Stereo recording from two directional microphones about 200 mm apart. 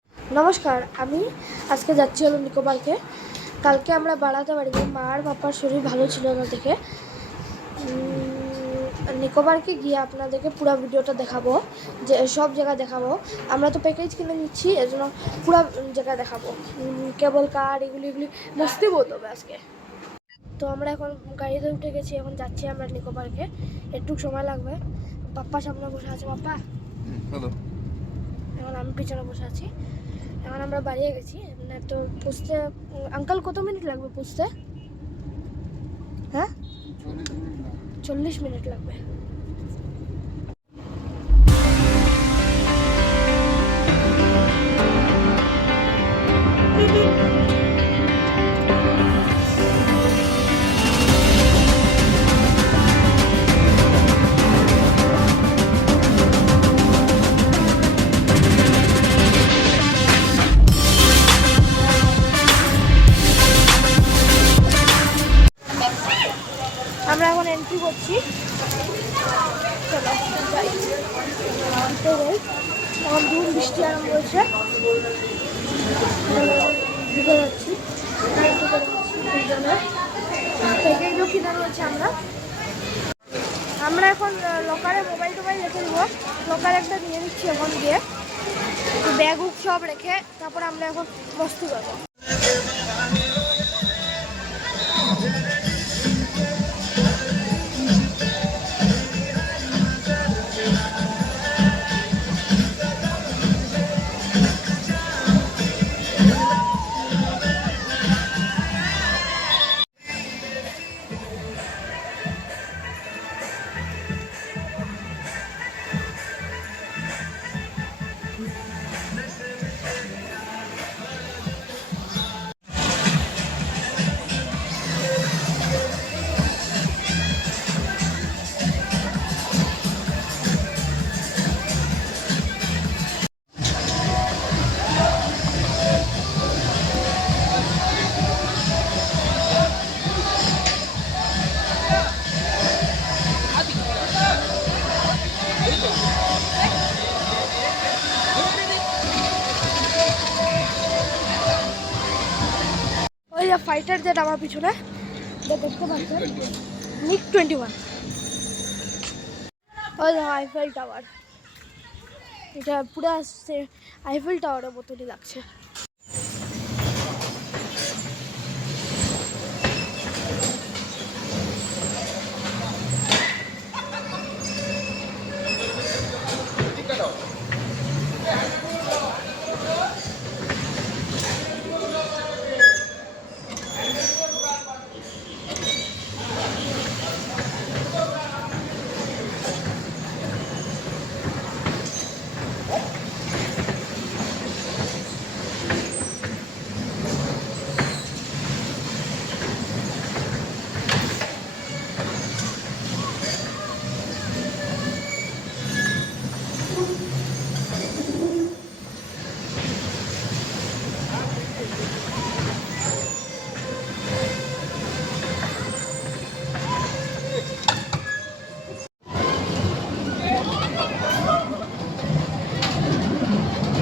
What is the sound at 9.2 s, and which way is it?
A woman's voice, 15° right (ahead or behind).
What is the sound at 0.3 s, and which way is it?
A woman's voice, 5° right (ahead or behind).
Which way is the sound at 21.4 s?
Centre (ahead or behind).